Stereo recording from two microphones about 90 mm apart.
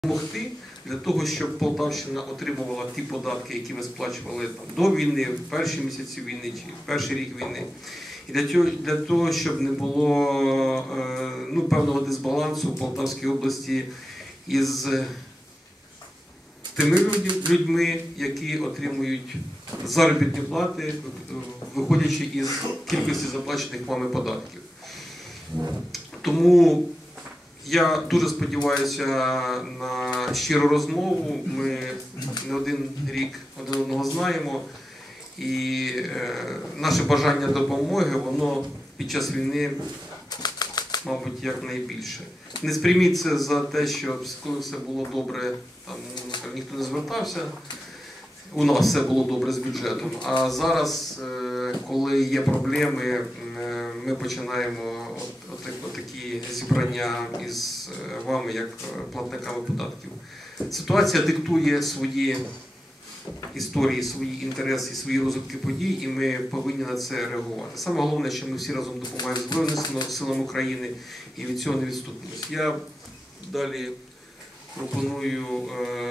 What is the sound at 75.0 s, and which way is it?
Speech, centre (ahead or behind).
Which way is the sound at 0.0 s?
Centre (ahead or behind).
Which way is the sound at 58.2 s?
5° left (ahead or behind).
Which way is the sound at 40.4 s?
50° left (ahead or behind).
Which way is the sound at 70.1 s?
Centre (ahead or behind).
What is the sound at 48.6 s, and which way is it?
A man's voice, centre (ahead or behind).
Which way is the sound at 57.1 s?
Centre (ahead or behind).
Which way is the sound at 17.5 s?
Centre (ahead or behind).